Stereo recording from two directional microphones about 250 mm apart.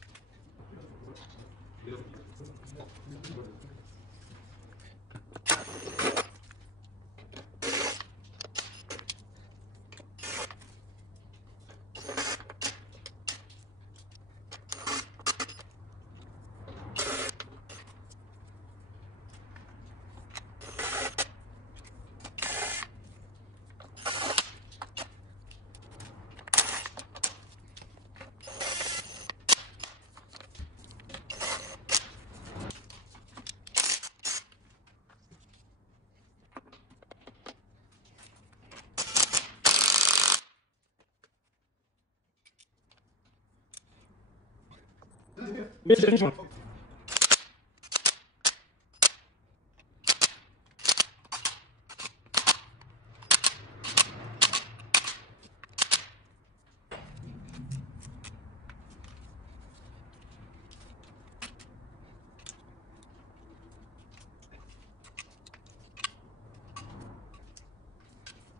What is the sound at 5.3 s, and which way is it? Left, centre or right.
Vehicle, centre.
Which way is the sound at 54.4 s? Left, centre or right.
Centre.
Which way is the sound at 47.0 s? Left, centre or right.
Centre.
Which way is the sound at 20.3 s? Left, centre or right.
Centre.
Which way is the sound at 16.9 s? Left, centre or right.
Centre.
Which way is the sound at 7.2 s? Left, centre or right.
Centre.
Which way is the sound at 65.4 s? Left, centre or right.
Centre.